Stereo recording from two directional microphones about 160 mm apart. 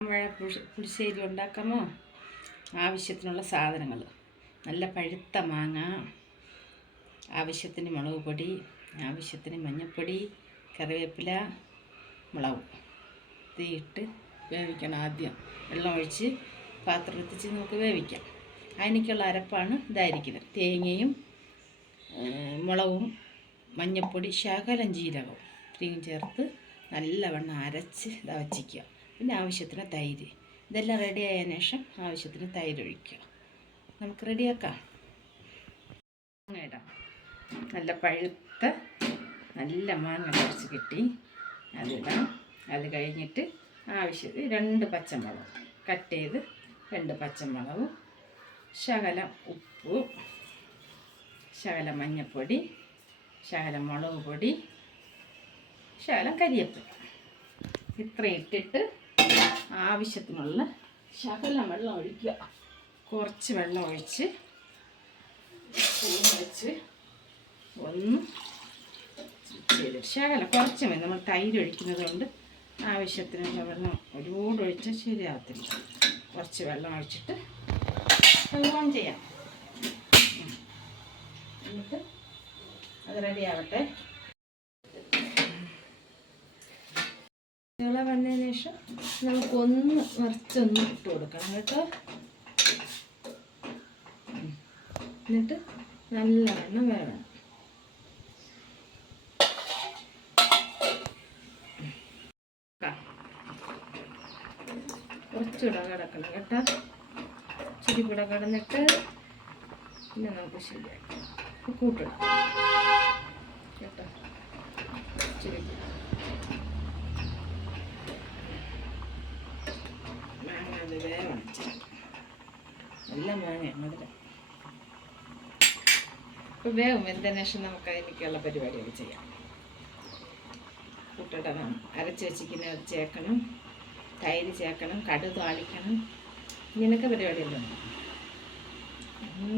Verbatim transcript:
വാഴ പുളിശ്ശേരി ഉണ്ടാക്കാമോ? ആവശ്യത്തിനുള്ള സാധനങ്ങൾ: നല്ല പഴുത്ത മാങ്ങ, ആവശ്യത്തിന് മുളക് പൊടി, ആവശ്യത്തിന് മഞ്ഞൾപ്പൊടി, കറിവേപ്പില, മുളക്. തീയിട്ട് വേവിക്കണം. ആദ്യം വെള്ളം ഒഴിച്ച് പാത്രത്തിച്ച് നമുക്ക് വേവിക്കാം. അതിനൊക്കെയുള്ള അരപ്പാണ് ഇതായിരിക്കുന്നത്: തേങ്ങയും മുളകും മഞ്ഞൾപ്പൊടി ശകലം ജീരകവും ഇത്രയും ചേർത്ത് നല്ലവണ്ണം അരച്ച് ഇതാ വച്ചിക്കുക. പിന്നെ ആവശ്യത്തിന് തൈര്. ഇതെല്ലാം റെഡി ആയതിനു ശേഷം ആവശ്യത്തിന് തൈര് ഒഴിക്കുക. നമുക്ക് റെഡിയാക്കാം. ഇടാം. നല്ല പഴുത്ത നല്ല മാങ്ങ കുറച്ച് കിട്ടി, അതിടാം. അത് കഴിഞ്ഞിട്ട് ആവശ്യത്തിന് രണ്ട് പച്ചമുളക് കട്ട് ചെയ്ത് രണ്ട് പച്ചമുളകും ശകലം ഉപ്പ്, ശകലം മഞ്ഞൾപ്പൊടി, ശകലം മുളക് പൊടി, ശകലം കരിവേപ്പില ഇത്രയും ഇട്ടിട്ട് ആവശ്യത്തിനുള്ള ശകലം വെള്ളം ഒഴിക്കുക. കുറച്ച് വെള്ളം ഒഴിച്ച് വെച്ച് ഒന്ന് ചെയ്തിട്ട് ശകലം കുറച്ച് മതി. നമ്മൾ തൈര് ഒഴിക്കുന്നത് കൊണ്ട് ആവശ്യത്തിനുള്ള വെള്ളം ഒരുപാട് ഒഴിച്ചാൽ ശരിയാകത്തില്ല. കുറച്ച് വെള്ളം ഒഴിച്ചിട്ട് ഓൺ ചെയ്യാം. എന്നിട്ട് അത് റെഡിയാവട്ടെ. ഇള വന്നതിന് ശേഷം നമുക്കൊന്ന് മറിച്ചൊന്ന് ഇട്ട് കൊടുക്കാം കേട്ടോ. എന്നിട്ട് നല്ലവണ്ണം വേണം. കുറച്ചുകൂടെ കിടക്കണം കേട്ടോ. ഇച്ചിരി കൂടെ കിടന്നിട്ട് പിന്നെ നമുക്ക് ശരിയാക്കാം. കൂട്ടിടാം കേട്ടോ. ഇച്ചിരി മാങ്ങ അത് വേണം. നല്ല മാങ്ങ മധുരം. ഇപ്പോൾ വേഗം വെന്തതിന് ശേഷം നമുക്ക് അതിനൊക്കെയുള്ള പരിപാടികൾ ചെയ്യാം. കൂട്ടിടണം. അരച്ച് വെച്ചിരിക്കുന്നത് ചേർക്കണം, തൈര് ചേർക്കണം, കടുക് താളിക്കണം, ഇങ്ങനെയൊക്കെ പരിപാടികളുണ്ട്.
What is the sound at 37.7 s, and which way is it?
Speech, 90° left.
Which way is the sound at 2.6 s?
90° left.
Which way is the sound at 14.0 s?
85° left.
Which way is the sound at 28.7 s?
65° left (ahead or behind).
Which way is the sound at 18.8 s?
85° left.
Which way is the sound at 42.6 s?
90° left.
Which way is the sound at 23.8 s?
90° left.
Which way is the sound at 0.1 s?
70° left (ahead or behind).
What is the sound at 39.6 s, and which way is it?
Speech, 90° left.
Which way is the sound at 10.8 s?
75° left (ahead or behind).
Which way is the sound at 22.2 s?
75° left (ahead or behind).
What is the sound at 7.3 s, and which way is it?
Speech, 75° left (ahead or behind).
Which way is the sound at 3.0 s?
75° left (ahead or behind).